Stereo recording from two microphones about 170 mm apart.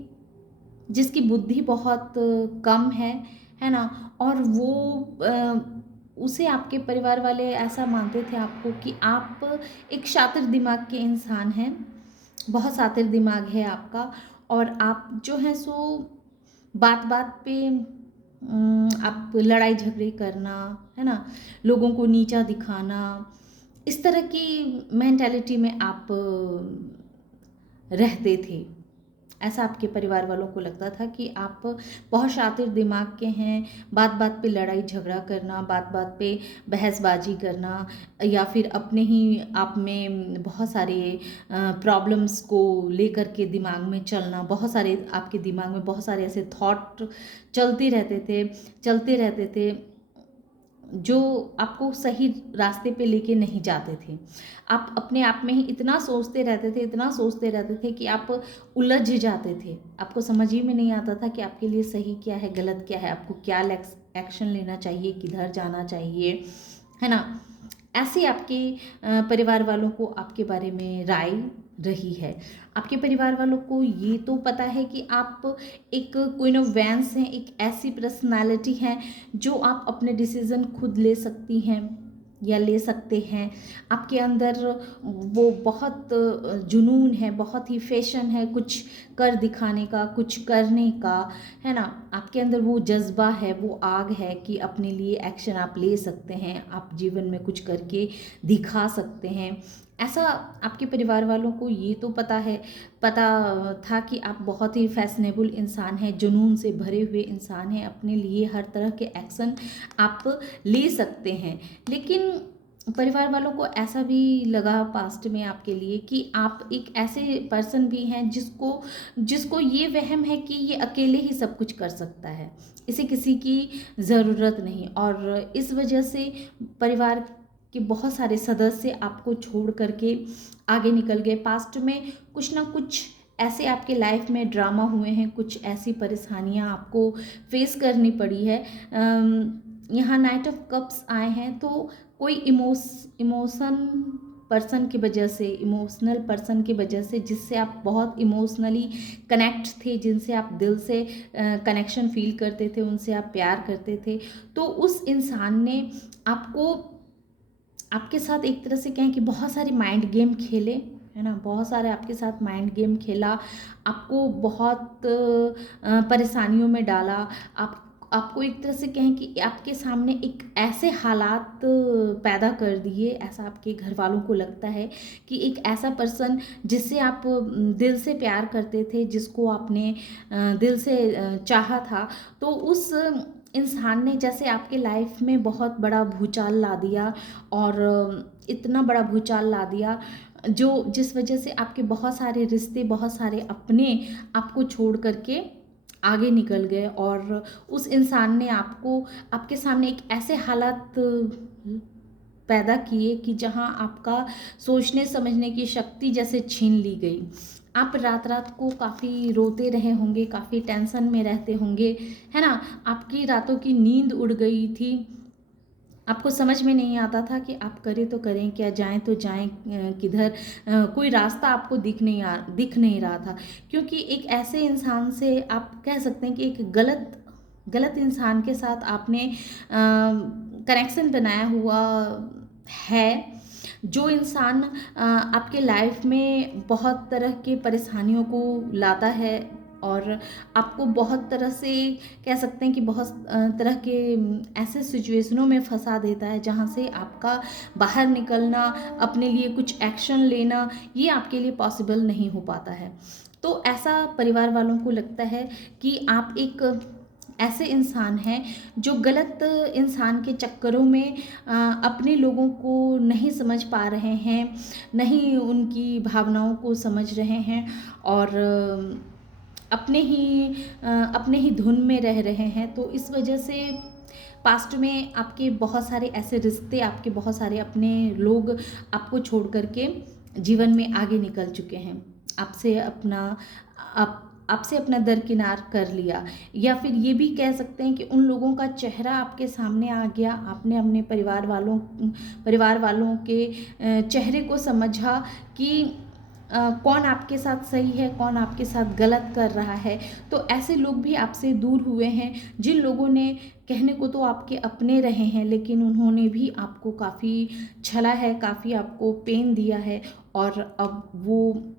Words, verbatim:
जिसकी बुद्धि बहुत कम है, है ना, और वो आ, उसे आपके परिवार वाले ऐसा मानते थे आपको कि आप एक शातिर दिमाग के इंसान हैं, बहुत शातिर दिमाग है आपका, और आप जो है सो बात बात पे आप लड़ाई झगड़े करना, है ना, लोगों को नीचा दिखाना, इस तरह की मेंटालिटी में आप रहते थे। ऐसा आपके परिवार वालों को लगता था कि आप बहुत शातिर दिमाग के हैं, बात बात पे लड़ाई झगड़ा करना, बात बात पे बहसबाजी करना, या फिर अपने ही आप में बहुत सारे प्रॉब्लम्स को लेकर के दिमाग में चलना, बहुत सारे आपके दिमाग में बहुत सारे ऐसे थॉट चलते रहते थे चलते रहते थे जो आपको सही रास्ते पे लेके नहीं जाते थे। आप अपने आप में ही इतना सोचते रहते थे इतना सोचते रहते थे कि आप उलझ जाते थे। आपको समझ ही में नहीं आता था कि आपके लिए सही क्या है, गलत क्या है, आपको क्या एक्शन लेना चाहिए, किधर जाना चाहिए, है ना। ऐसे आपके परिवार वालों को आपके बारे में राय रही है। आपके परिवार वालों को ये तो पता है कि आप एक क्वीन ऑफ वैंस हैं, एक ऐसी पर्सनालिटी हैं जो आप अपने डिसीज़न खुद ले सकती हैं या ले सकते हैं। आपके अंदर वो बहुत जुनून है, बहुत ही फैशन है कुछ कर दिखाने का, कुछ करने का, है ना। आपके अंदर वो जज्बा है, वो आग है कि अपने लिए एक्शन आप ले सकते हैं, आप जीवन में कुछ करके दिखा सकते हैं। ऐसा आपके परिवार वालों को ये तो पता है पता था कि आप बहुत ही फैशनेबल इंसान हैं, जुनून से भरे हुए इंसान हैं, अपने लिए हर तरह के एक्शन आप ले सकते हैं। लेकिन परिवार वालों को ऐसा भी लगा पास्ट में आपके लिए कि आप एक ऐसे पर्सन भी हैं जिसको जिसको ये वहम है कि ये अकेले ही सब कुछ कर सकता है, इसे किसी की ज़रूरत नहीं, और इस वजह से परिवार कि बहुत सारे सदस्य आपको छोड़ करके आगे निकल गए। पास्ट में कुछ ना कुछ ऐसे आपके लाइफ में ड्रामा हुए हैं, कुछ ऐसी परेशानियां आपको फेस करनी पड़ी है। यहाँ नाइट ऑफ कप्स आए हैं, तो कोई इमोस इमोशन पर्सन की वजह से, इमोशनल पर्सन की वजह से, जिससे आप बहुत इमोशनली कनेक्ट थे, जिनसे आप दिल से कनेक्शन फील करते थे, उनसे आप प्यार करते थे, तो उस इंसान ने आपको आपके साथ एक तरह से कहें कि बहुत सारे माइंड गेम खेले, है ना, बहुत सारे आपके साथ माइंड गेम खेला, आपको बहुत अ, परेशानियों में डाला। आप आपको एक तरह से कहें कि आपके सामने एक ऐसे हालात पैदा कर दिए, ऐसा आपके घर वालों को लगता है कि एक ऐसा पर्सन जिससे आप अम, दिल से प्यार करते थे, जिसको आपने अ, दिल से अ, चाहा था, तो उस इंसान ने जैसे आपके लाइफ में बहुत बड़ा भूचाल ला दिया, और अ, इतना बड़ा भूचाल ला दिया जो जिस वजह से आपके बहुत सारे रिश्ते, बहुत सारे अपने आपको छोड़ करके आगे निकल गए, और उस इंसान ने आपको आपके सामने एक ऐसे हालात पैदा किए कि जहां आपका सोचने समझने की शक्ति जैसे छीन ली गई। आप रात रात को काफ़ी रोते रहे होंगे, काफ़ी टेंशन में रहते होंगे, है ना, आपकी रातों की नींद उड़ गई थी। आपको समझ में नहीं आता था कि आप करें तो करें क्या, जाएं तो जाएं किधर, कोई रास्ता आपको दिख नहीं आ दिख नहीं रहा था, क्योंकि एक ऐसे इंसान से, आप कह सकते हैं कि एक गलत गलत इंसान के साथ आपने कनेक्शन बनाया हुआ है, जो इंसान अ, आपके लाइफ में बहुत तरह के परेशानियों को लाता है, और आपको बहुत तरह से कह सकते हैं कि बहुत अ, तरह के अम, ऐसे सिचुएशनों में फंसा देता है जहाँ से आपका बाहर निकलना, अपने लिए कुछ एक्शन लेना, ये आपके लिए पॉसिबल नहीं हो पाता है। तो ऐसा परिवार वालों को लगता है कि आप एक ऐसे इंसान हैं जो गलत इंसान के चक्करों में अ, अपने लोगों को नहीं समझ पा रहे हैं, नहीं उनकी भावनाओं को समझ रहे हैं, और अ, अपने ही अ, अपने ही धुन में रह रहे हैं। तो इस वजह से पास्ट में आपके बहुत सारे ऐसे रिश्ते, आपके बहुत सारे अपने लोग आपको छोड़ करके जीवन में आगे निकल चुके हैं, आपसे अपना आप आपसे अपना दरकिनार कर लिया, या फिर ये भी कह सकते हैं कि उन लोगों का चेहरा आपके सामने आ गया, आपने अपने परिवार वालों परिवार वालों के अ, चेहरे को समझा कि अ, कौन आपके साथ सही है, कौन आपके साथ गलत कर रहा है। तो ऐसे लोग भी आपसे दूर हुए हैं, जिन लोगों ने कहने को तो आपके अपने रहे हैं, लेकिन उन्होंने भी आपको काफ़ी छला है, काफ़ी आपको पेन दिया है, और अब वो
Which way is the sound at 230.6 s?
55° right (ahead or behind).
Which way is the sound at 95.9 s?
50° right (ahead or behind).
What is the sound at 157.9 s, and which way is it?
A woman's voice, 55° right (ahead or behind).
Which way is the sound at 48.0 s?
50° right (ahead or behind).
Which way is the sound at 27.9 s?
50° right (ahead or behind).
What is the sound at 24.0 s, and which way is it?
A woman's voice, 50° right (ahead or behind).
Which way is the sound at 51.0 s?
50° right (ahead or behind).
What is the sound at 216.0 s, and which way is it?
A woman's voice, 55° right (ahead or behind).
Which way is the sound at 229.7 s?
50° right (ahead or behind).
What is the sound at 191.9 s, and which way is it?
A woman's voice, 50° right (ahead or behind).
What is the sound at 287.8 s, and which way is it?
A woman's voice, 50° right (ahead or behind).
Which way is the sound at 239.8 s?
55° right (ahead or behind).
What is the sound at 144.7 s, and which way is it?
A woman's voice, 50° right (ahead or behind).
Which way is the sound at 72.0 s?
50° right (ahead or behind).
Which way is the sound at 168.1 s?
55° right (ahead or behind).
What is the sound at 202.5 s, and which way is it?
A woman's voice, 55° right (ahead or behind).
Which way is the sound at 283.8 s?
50° right (ahead or behind).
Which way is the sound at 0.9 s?
50° right (ahead or behind).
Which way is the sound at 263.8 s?
50° right (ahead or behind).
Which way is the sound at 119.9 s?
55° right (ahead or behind).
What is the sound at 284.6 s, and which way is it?
A woman's voice, 50° right (ahead or behind).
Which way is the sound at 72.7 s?
50° right (ahead or behind).